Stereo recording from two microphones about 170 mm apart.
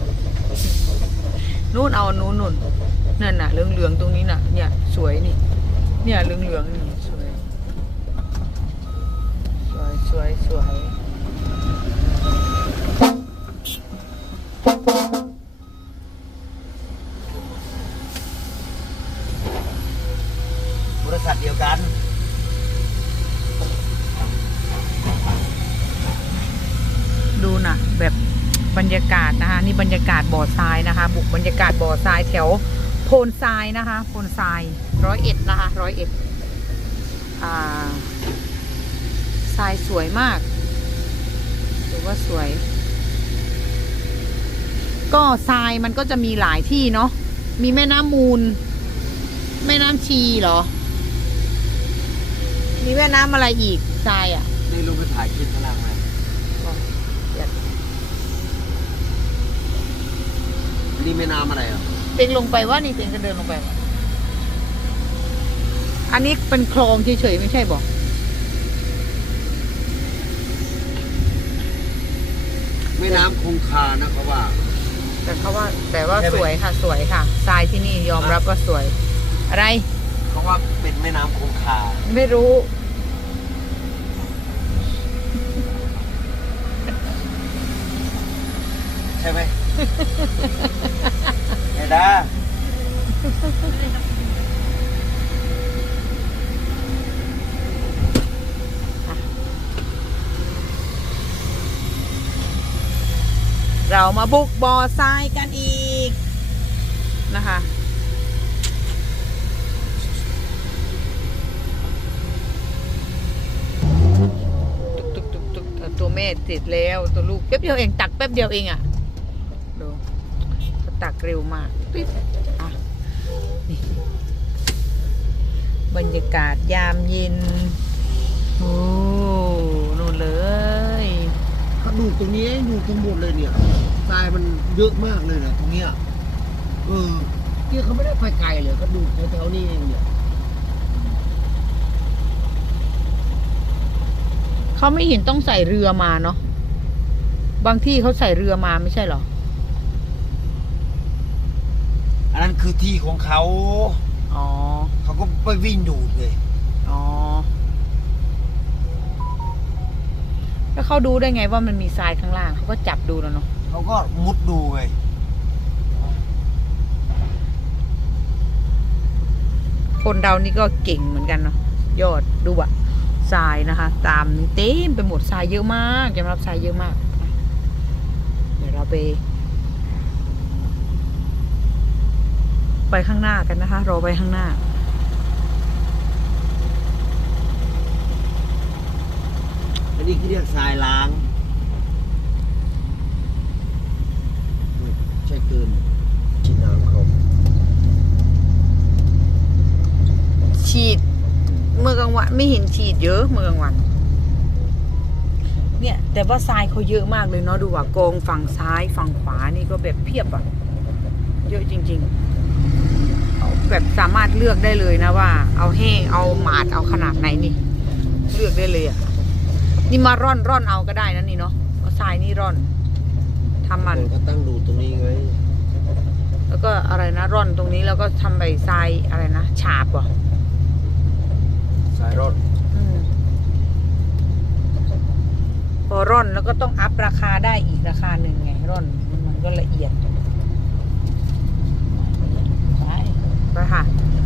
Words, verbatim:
นู่นเอานู่นนู่นนั่นน่ะเหลืองๆตรงนี้น่ะเนี่ยสวยนี่เนี่ยเหลืองๆนี่สวยสวยสวยสวยบริษัทเดียวกันดูน่ะแบบบรรยากาศนะคะนี่บรรยากาศบ่อทรายนะคะบุกบรรยากาศบ่อทรายแถวโพนทรายนะคะโพนทรายร้อยเอ็ดนะคะร้อยเอ็ดอ่าทรายสวยมากถือว่าสวยก็ทรายมันก็จะมีหลายที่เนาะมีแม่น้ำมูลแม่น้ำชีเหรอมีแม่น้ำอะไรอีกทรายอ่ะในรูปไปถ่ายคลิปข้างล่างไหมนี่แม่น้ำอะไรอ่ะเต็งลงไปว่านี่เต็งก็เดินลงไปว่าอันนี้เป็นคลองเฉยๆไม่ใช่บอกแม่น้ำคงคานะเขาว่าแต่เขาว่าแต่ว่าสวยค่ะสวยค่ะทรายที่นี่ยอมรับว่าสวยอะไรเขาว่าเป็นแม่น้ำคงคาไม่รู้ใช่ไหมเฮ้ยดาเรามาบุกบ่อทรายกันอีกนะคะตุกตุกตุกตุกตัวแม่เสร็จแล้วตัวลูกแป๊บเดียวเองตักแป๊บเดียวเองอ่ะดูตักเร็วมากปิ๊บอ่ะนี่บรรยากาศยามเย็นโอ้นู่นเลยถ้าดูตรงนี้ดูทั้งหมดเลยเนี่ยทรายมันเยอะมากเลยนะตรงเนี้ยเออเนี่ยเขาไม่ได้ไปไกลเลยเขาดูแถวๆนี้เองเนี่ยเขาไม่เห็นต้องใส่เรือมาเนาะบางที่เขาใส่เรือมาไม่ใช่หรออันนั้นคือที่ของเขาอ๋อเขาก็ไปวิ่งดูดเลยอ๋อแล้วเขาดูได้ไงว่ามันมีทรายข้างล่างเขาก็จับดูแล้วเนาะเขาก็มุดดูไงคนเรานี่ก็เก่งเหมือนกันเนาะยอดดูอะทรายนะคะตามนี้เต็มไปหมดทรายเยอะมากยอมรับทรายเยอะมากเดี๋ยวเราไปไปข้างหน้ากันนะคะรอไปข้างหน้าอันนี้คือเรียกทรายล้างใช่เกินฉีดน้ำเขาฉีดเมื่อกลางวันไม่เห็นฉีดเยอะเมื่อกลางวันเนี่ยแต่ว่าทรายเขาเยอะมากเลยเนาะดูว่ากองฝั่งซ้ายฝั่งขวานี่ก็แบบเพียบอ่ะเยอะจริงๆแบบสามารถเลือกได้เลยนะว่าเอาแห้งเอาหมาดเอาขนาดไหนนี่เลือกได้เลยอ่ะนี่มาร่อนร่อนเอาก็ได้นะนี่เนาะเอาทรายนี่ร่อนทำมันก็ตั้งดูตรงนี้ไงแล้วก็อะไรนะร่อนตรงนี้แล้วก็ทำใบทรายอะไรนะฉาบเหรอทรายร่อนพอร่อนแล้วก็ต้องอัพราคาได้อีกราคาหนึ่งไงร่อนมันก็ละเอียดไปค่ะ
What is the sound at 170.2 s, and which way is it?
A woman's voice, 5° left (ahead or behind).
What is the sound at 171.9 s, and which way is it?
A woman's voice, 20° left (ahead or behind).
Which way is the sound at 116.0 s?
5° left (ahead or behind).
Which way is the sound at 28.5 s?
5° left (ahead or behind).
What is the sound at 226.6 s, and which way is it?
Speech, centre (ahead or behind).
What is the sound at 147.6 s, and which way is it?
Speech, 10° right (ahead or behind).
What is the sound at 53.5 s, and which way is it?
Speech, 20° right (ahead or behind).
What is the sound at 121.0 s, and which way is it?
Speech, 5° left (ahead or behind).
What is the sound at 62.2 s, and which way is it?
Speech, 5° right (ahead or behind).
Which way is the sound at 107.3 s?
Centre (ahead or behind).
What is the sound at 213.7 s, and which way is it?
Speech, 10° right (ahead or behind).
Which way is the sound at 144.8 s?
30° right (ahead or behind).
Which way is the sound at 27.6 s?
10° left (ahead or behind).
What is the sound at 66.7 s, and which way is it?
Speech, 30° right (ahead or behind).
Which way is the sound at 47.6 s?
15° right (ahead or behind).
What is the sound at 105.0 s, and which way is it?
Speech, 25° left (ahead or behind).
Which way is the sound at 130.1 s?
15° right (ahead or behind).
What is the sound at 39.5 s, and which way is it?
Speech, 5° right (ahead or behind).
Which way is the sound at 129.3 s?
Centre (ahead or behind).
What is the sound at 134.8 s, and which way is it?
Speech, 70° right (ahead or behind).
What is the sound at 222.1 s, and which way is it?
Vehicle, centre (ahead or behind).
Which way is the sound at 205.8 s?
35° left (ahead or behind).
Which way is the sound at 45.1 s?
15° right (ahead or behind).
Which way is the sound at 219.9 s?
Centre (ahead or behind).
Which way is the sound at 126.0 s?
30° left (ahead or behind).